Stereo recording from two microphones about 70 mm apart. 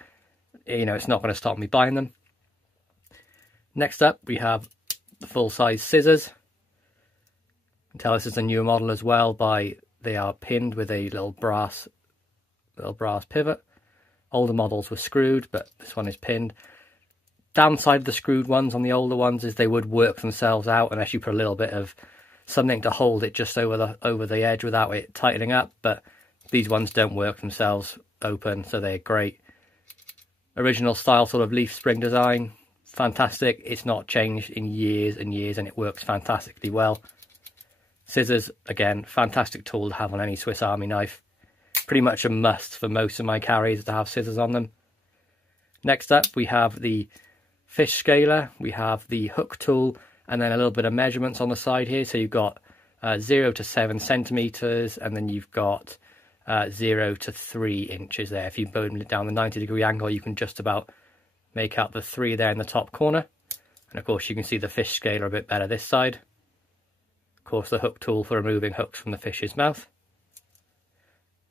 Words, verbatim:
you know, it's not going to stop me buying them. Next up, we have the full-size scissors. You can tell this is a newer model as well by they are pinned with a little brass little brass pivot. Older models were screwed, but this one is pinned. Downside of the screwed ones on the older ones is they would work themselves out unless you put a little bit of something to hold it just over the over the edge without it tightening up, but these ones don't work themselves open, so they're great. Original style sort of leaf spring design, fantastic. It's not changed in years and years and it works fantastically well. Scissors, again, fantastic tool to have on any Swiss Army knife. Pretty much a must for most of my carries to have scissors on them. Next up, we have the fish scaler, we have the hook tool, and then a little bit of measurements on the side here. So you've got uh, zero to seven centimeters, and then you've got uh, zero to three inches there. If you bone it down the ninety degree angle, you can just about make out the three there in the top corner. And of course, you can see the fish scaler a bit better this side. Of course, the hook tool for removing hooks from the fish's mouth.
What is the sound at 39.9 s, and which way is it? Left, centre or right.
Speech, left.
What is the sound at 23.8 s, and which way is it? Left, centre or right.
Speech, left.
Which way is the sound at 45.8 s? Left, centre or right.
Left.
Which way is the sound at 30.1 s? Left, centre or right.
Left.